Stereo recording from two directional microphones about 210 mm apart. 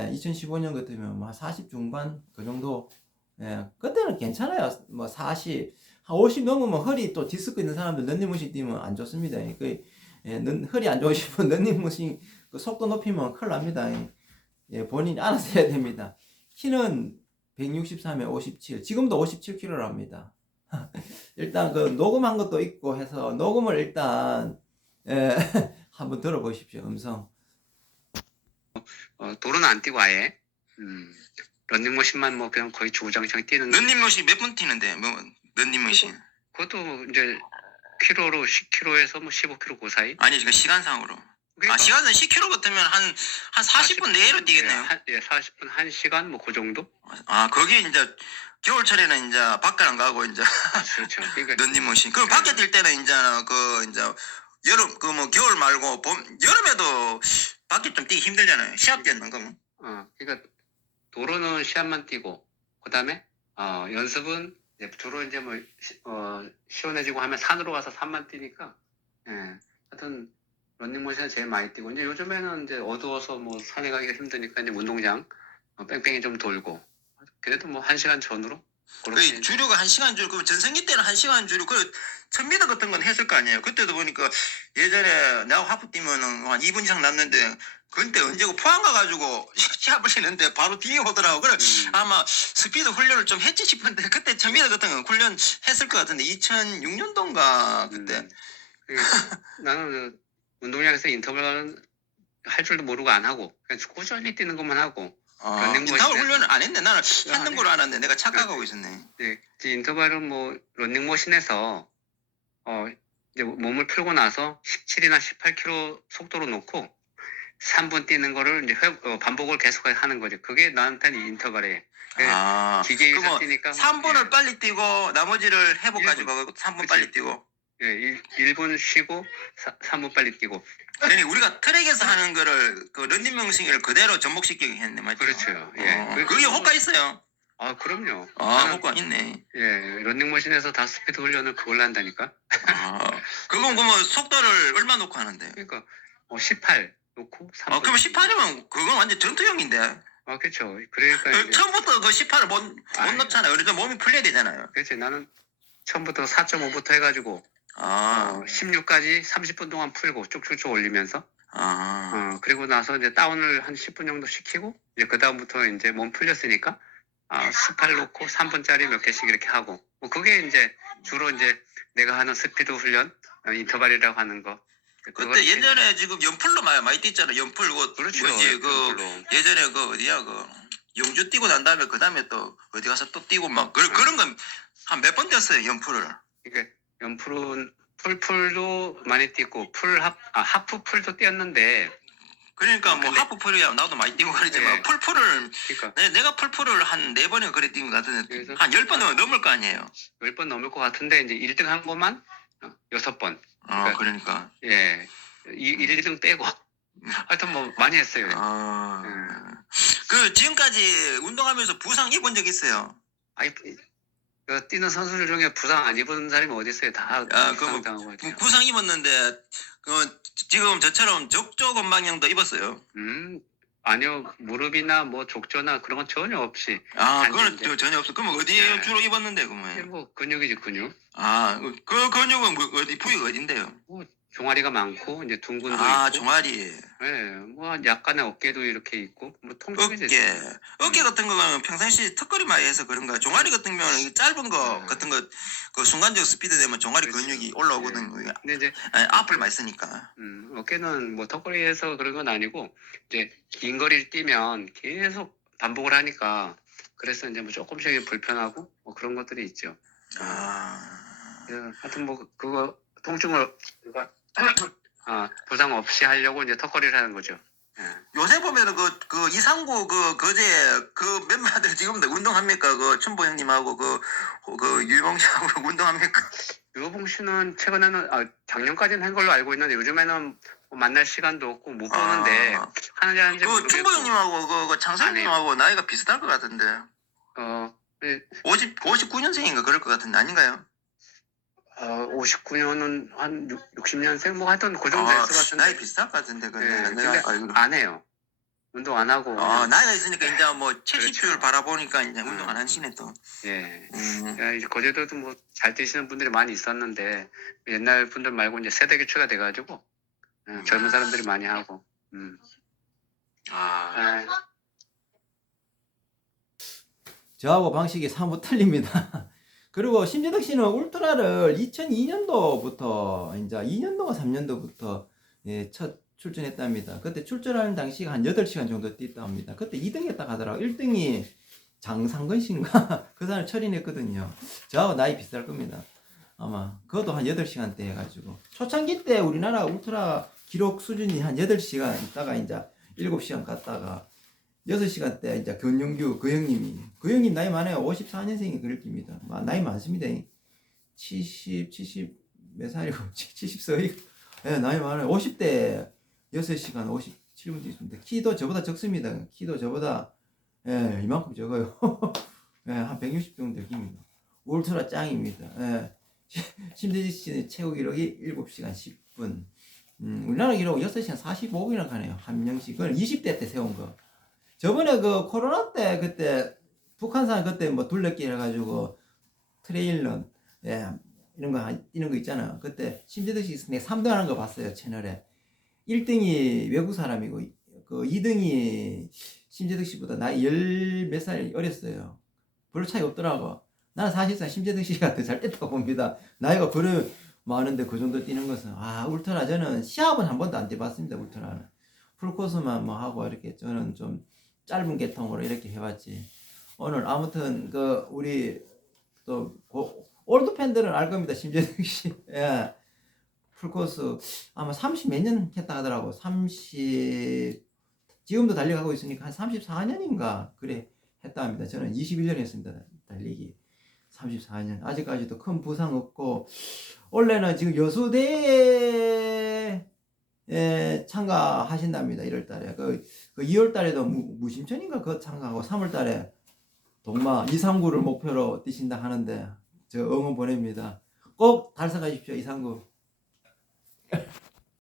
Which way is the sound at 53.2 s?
55° left (ahead or behind).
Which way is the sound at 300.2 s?
50° left (ahead or behind).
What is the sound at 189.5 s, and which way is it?
Speech, 15° left (ahead or behind).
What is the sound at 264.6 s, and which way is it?
A man's voice, 50° left (ahead or behind).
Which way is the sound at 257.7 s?
45° left (ahead or behind).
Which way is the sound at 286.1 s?
45° left (ahead or behind).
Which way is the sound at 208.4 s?
55° left (ahead or behind).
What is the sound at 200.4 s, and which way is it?
Speech, 15° left (ahead or behind).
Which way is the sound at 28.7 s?
45° left (ahead or behind).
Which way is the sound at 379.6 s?
Centre (ahead or behind).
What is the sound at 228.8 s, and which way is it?
A man's voice, 50° left (ahead or behind).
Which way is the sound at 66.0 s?
15° left (ahead or behind).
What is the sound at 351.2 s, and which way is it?
Speech, centre (ahead or behind).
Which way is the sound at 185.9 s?
15° left (ahead or behind).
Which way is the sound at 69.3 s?
10° left (ahead or behind).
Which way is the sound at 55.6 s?
55° left (ahead or behind).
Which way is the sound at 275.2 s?
20° left (ahead or behind).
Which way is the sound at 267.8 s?
50° left (ahead or behind).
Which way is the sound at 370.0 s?
5° left (ahead or behind).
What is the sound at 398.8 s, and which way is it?
Speech, centre (ahead or behind).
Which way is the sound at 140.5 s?
50° left (ahead or behind).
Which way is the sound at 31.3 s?
50° left (ahead or behind).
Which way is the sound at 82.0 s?
45° left (ahead or behind).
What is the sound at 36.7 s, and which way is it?
A man's voice, 55° left (ahead or behind).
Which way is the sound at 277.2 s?
55° left (ahead or behind).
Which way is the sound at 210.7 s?
55° left (ahead or behind).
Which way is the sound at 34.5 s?
50° left (ahead or behind).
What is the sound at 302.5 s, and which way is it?
Speech, 50° left (ahead or behind).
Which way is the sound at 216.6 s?
55° left (ahead or behind).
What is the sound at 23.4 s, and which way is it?
Speech, centre (ahead or behind).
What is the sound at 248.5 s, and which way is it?
A man's voice, 55° left (ahead or behind).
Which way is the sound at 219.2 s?
50° left (ahead or behind).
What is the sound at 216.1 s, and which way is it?
Speech, 15° left (ahead or behind).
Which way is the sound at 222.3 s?
50° left (ahead or behind).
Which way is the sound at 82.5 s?
25° left (ahead or behind).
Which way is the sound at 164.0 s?
55° left (ahead or behind).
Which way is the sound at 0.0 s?
Centre (ahead or behind).